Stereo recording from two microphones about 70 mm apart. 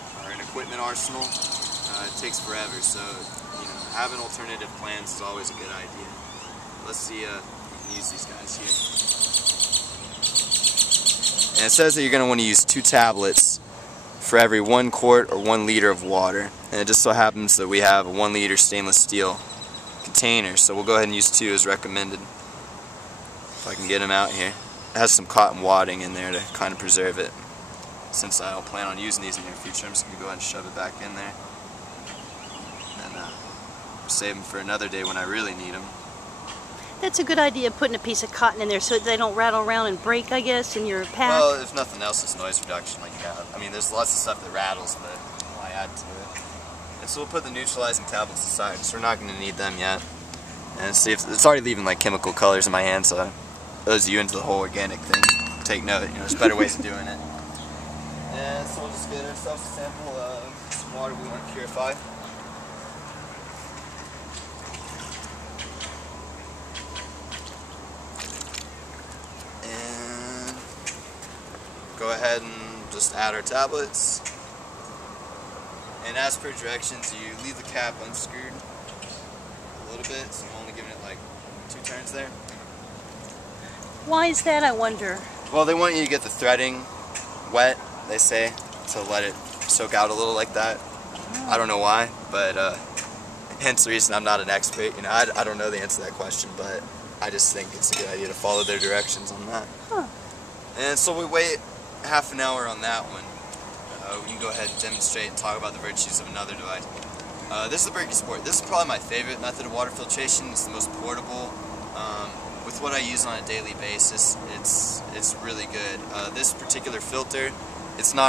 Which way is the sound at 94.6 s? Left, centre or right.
Centre.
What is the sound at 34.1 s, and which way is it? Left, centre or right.
Speech, centre.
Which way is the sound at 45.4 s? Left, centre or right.
Centre.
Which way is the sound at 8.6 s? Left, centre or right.
Left.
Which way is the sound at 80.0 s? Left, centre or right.
Centre.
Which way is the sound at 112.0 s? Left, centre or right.
Centre.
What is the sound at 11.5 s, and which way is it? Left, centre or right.
Speech, centre.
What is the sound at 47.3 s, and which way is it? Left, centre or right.
Speech, centre.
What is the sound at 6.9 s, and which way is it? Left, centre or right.
Speech, centre.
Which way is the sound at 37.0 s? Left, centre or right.
Centre.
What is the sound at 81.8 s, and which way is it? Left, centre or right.
Speech, centre.